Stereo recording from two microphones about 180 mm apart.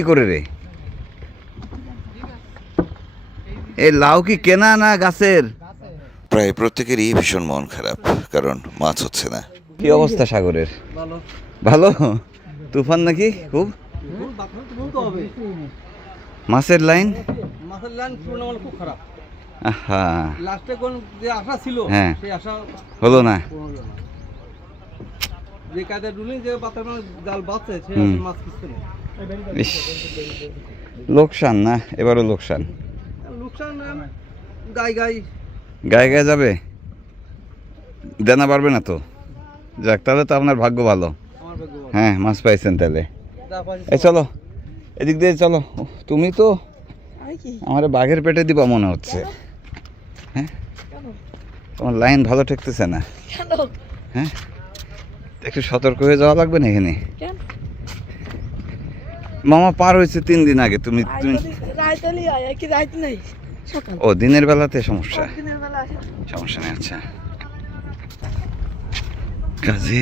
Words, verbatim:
করে রে এই লাউ কি কেনা না গাছের? প্রায় প্রত্যেকেরই ভীষণ মন খারাপ, কারণ মাছ হচ্ছে না। কি অবস্থা সাগরের? ভালো। তুফান নাকি খুব? মাছের লাইন মাছের লাইন খুব খারাপ। আহা, লাস্টে কোন যে আশা ছিল সেই আশা হলো না। যে কায়দা ডুলিং যে পাতার জাল বাঁচে সে মাছ কিছু না। লোকসান না, এবারও লোকসান। লোকসান গাই গাই গায়ে গায়ে যাবে, দেনা পারবে না তো। যাক, তাহলে তো আপনার ভাগ্য ভালো। হ্যাঁ, মাছ পাইছেন তাহলে। এই চলো এদিক দিয়ে চলো। তুমি তো আমার বাঘের পেটে দিবা মনে হচ্ছে। হ্যাঁ, তোমার লাইন ভালো ঠেকতেছে না। হ্যাঁ, একটু সতর্ক হয়ে যাওয়া লাগবে না এখানে। মামা পার হয়েছে তিন দিন আগে। তুমি ও দিনের বেলাতে সমস্যা সমস্যা নেই। আচ্ছা, কাজে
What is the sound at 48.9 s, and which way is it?
Speech, 15° left (ahead or behind).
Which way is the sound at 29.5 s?
Centre (ahead or behind).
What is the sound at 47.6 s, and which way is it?
Speech, 25° right (ahead or behind).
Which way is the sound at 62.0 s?
60° left (ahead or behind).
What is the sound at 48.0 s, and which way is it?
Speech, 5° right (ahead or behind).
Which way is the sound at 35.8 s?
5° left (ahead or behind).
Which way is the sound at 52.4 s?
15° left (ahead or behind).